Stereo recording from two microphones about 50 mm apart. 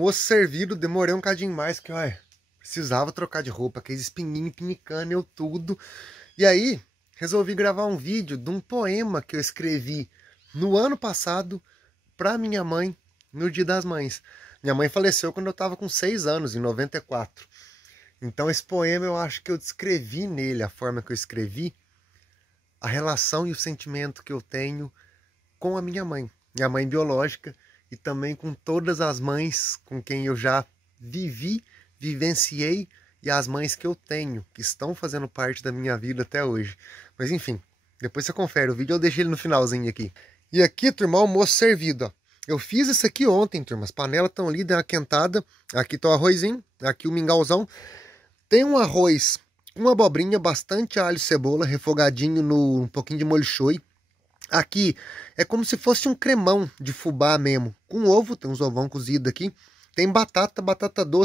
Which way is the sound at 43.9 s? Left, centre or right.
Left.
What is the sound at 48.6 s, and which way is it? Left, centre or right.
Speech, centre.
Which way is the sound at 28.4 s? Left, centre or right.
Left.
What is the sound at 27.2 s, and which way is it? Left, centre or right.
Speech, left.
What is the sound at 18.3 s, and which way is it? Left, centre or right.
Speech, left.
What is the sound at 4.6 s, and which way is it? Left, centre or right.
Speech, left.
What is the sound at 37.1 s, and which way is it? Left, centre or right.
Speech, left.